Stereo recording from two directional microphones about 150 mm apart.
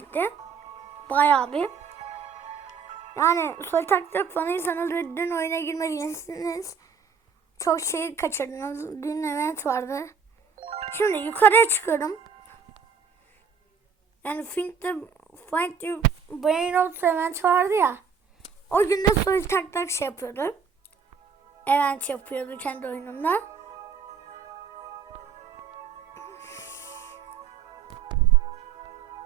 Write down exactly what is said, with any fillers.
Bayağı bir. Yani Soytaklık fanıysanız ve dün oyuna girmediyseniz çok şey kaçırdınız. Dün event vardı. Şimdi yukarıya çıkıyorum. Yani Fink'te Find the Brainrot event vardı ya. O gün de Soytaklık şey yapıyordu. Event yapıyordu kendi oyununda.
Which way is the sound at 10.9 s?
15° left (ahead or behind).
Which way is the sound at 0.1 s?
15° left (ahead or behind).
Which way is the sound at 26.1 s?
20° left (ahead or behind).